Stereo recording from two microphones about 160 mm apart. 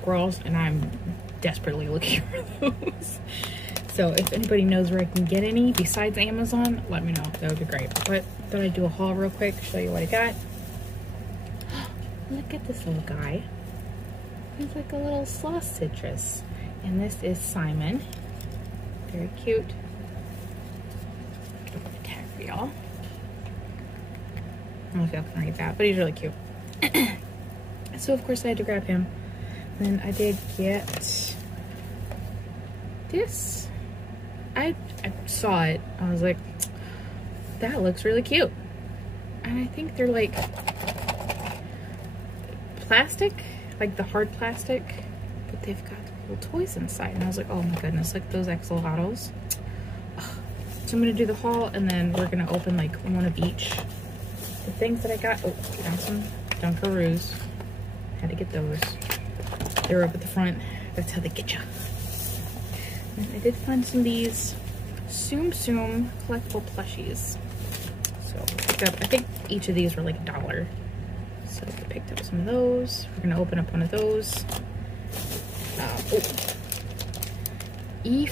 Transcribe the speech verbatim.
squirrels, and I'm desperately looking for those. So if anybody knows where I can get any besides Amazon, let me know. That would be great. But thought I'd do a haul real quick, show you what I got. Look at this little guy. He's like a little sloth citrus. And this is Simon. Very cute. I'll put a tag for y'all. I don't know if y'all can read that, but he's really cute. So of course I had to grab him. Then I did get this. I, I saw it. I was like, that looks really cute. And I think they're like plastic, like the hard plastic, but they've got little toys inside. And I was like, oh my goodness, like those axolotls. So I'm gonna do the haul, and then we're gonna open like one of each. The things that I got, oh, got some Dunkaroos. Had to get those. They were up at the front. That's how they get you. And I did find some of these Tsum Tsum collectible plushies. So I picked up, I think each of these were like a dollar. So I picked up some of those. We're gonna open up one of those. Uh, oh. E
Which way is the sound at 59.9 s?
5° left (ahead or behind).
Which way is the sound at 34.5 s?
5° left (ahead or behind).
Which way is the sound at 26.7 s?
5° left (ahead or behind).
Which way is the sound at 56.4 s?
15° left (ahead or behind).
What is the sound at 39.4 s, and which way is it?
Speech, centre (ahead or behind).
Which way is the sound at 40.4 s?
30° left (ahead or behind).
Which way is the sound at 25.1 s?
5° left (ahead or behind).